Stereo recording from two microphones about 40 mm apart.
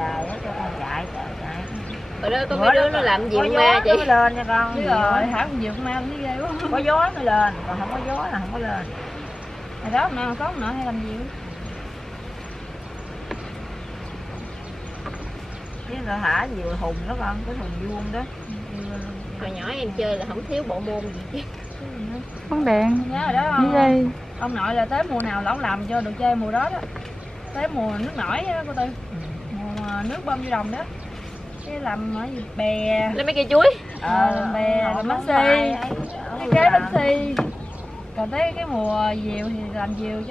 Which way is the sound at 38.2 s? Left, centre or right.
Centre.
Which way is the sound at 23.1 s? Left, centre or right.
Centre.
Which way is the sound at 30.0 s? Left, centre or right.
Centre.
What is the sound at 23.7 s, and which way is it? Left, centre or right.
Speech, centre.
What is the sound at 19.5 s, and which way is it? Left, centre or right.
Speech, centre.